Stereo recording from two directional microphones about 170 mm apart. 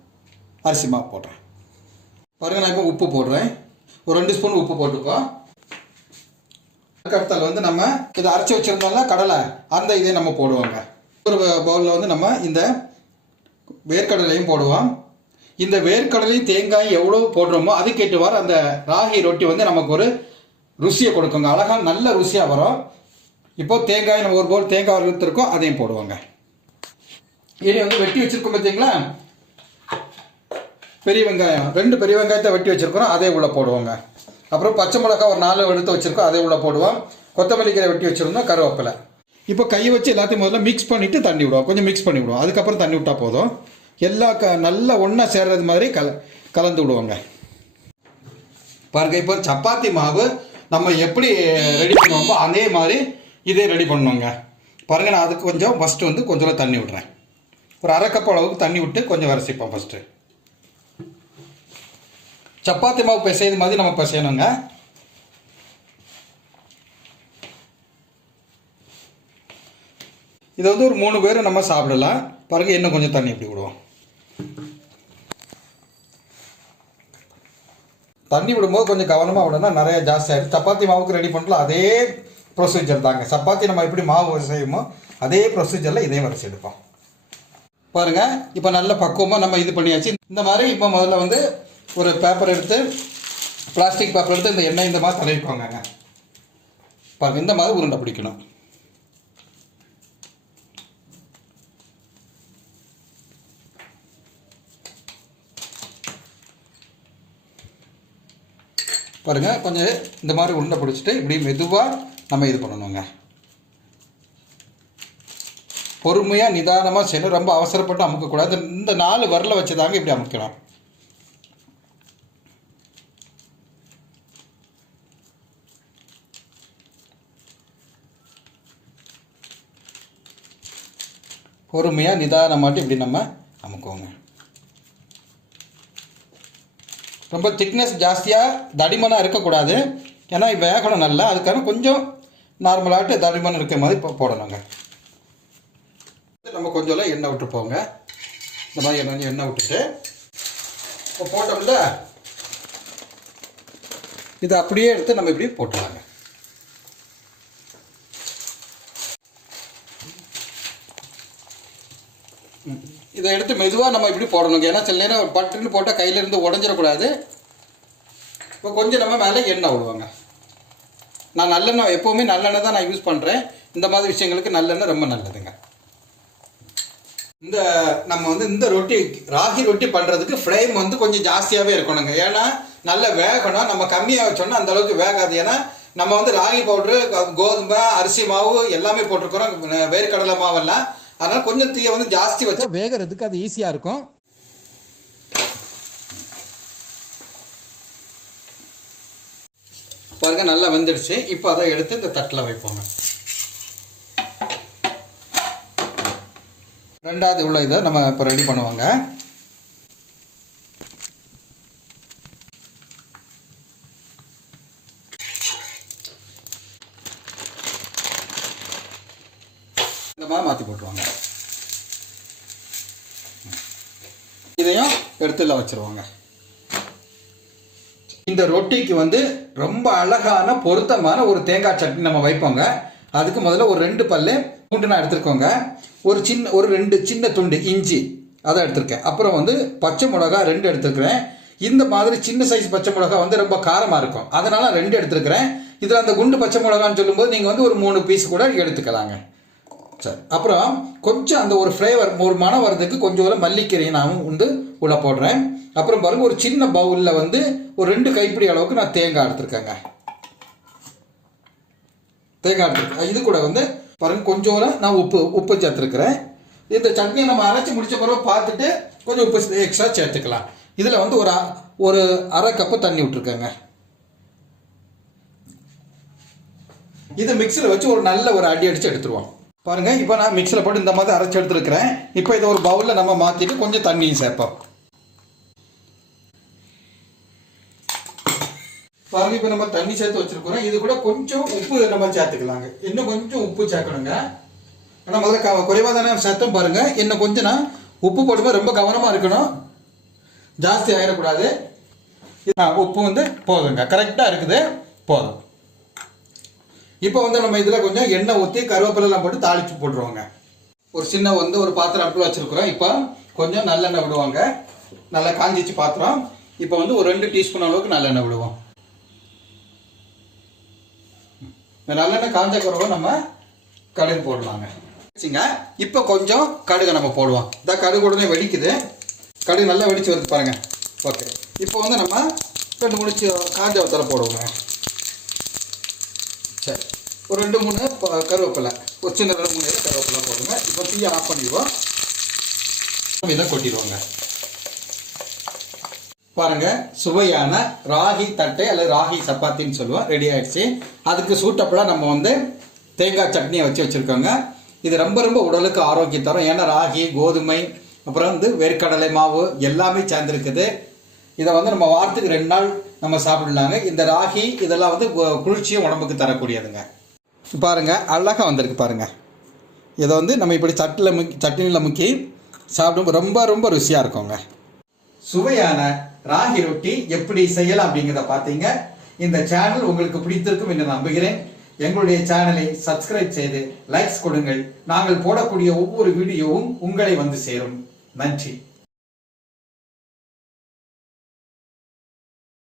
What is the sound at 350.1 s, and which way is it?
A man's voice, 45° right (ahead or behind).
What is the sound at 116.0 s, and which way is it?
A man's voice, 60° left (ahead or behind).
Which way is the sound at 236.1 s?
20° right (ahead or behind).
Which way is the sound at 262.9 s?
45° right (ahead or behind).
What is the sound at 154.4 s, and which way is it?
Speech, 70° left (ahead or behind).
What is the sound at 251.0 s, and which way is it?
Speech, 35° right (ahead or behind).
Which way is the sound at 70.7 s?
50° left (ahead or behind).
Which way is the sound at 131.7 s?
55° left (ahead or behind).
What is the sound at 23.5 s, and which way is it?
Speech, 40° right (ahead or behind).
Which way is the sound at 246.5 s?
25° right (ahead or behind).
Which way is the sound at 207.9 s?
55° left (ahead or behind).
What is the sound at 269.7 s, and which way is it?
Speech, 45° right (ahead or behind).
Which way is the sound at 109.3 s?
65° left (ahead or behind).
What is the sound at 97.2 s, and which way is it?
Speech, 60° left (ahead or behind).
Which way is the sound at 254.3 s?
25° right (ahead or behind).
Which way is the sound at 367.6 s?
25° right (ahead or behind).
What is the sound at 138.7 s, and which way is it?
Speech, 55° left (ahead or behind).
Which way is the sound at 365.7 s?
40° right (ahead or behind).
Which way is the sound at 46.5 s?
45° right (ahead or behind).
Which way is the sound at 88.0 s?
35° left (ahead or behind).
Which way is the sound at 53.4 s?
60° left (ahead or behind).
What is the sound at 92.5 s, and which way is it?
Speech, 50° left (ahead or behind).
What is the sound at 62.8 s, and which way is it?
Speech, 45° left (ahead or behind).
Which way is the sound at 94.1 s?
55° left (ahead or behind).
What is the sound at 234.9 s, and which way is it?
Speech, 35° right (ahead or behind).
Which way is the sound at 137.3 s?
60° left (ahead or behind).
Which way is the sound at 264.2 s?
30° right (ahead or behind).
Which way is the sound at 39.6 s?
40° right (ahead or behind).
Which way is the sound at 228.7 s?
20° right (ahead or behind).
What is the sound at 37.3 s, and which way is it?
Speech, 10° right (ahead or behind).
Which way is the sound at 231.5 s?
25° right (ahead or behind).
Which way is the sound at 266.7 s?
30° right (ahead or behind).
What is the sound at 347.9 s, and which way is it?
Speech, 25° right (ahead or behind).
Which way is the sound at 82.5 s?
30° left (ahead or behind).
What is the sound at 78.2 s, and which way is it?
Speech, 40° left (ahead or behind).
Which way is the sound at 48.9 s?
45° left (ahead or behind).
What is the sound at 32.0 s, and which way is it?
A man's voice, 10° right (ahead or behind).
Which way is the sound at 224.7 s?
35° right (ahead or behind).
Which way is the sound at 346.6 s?
45° right (ahead or behind).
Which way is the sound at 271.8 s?
30° right (ahead or behind).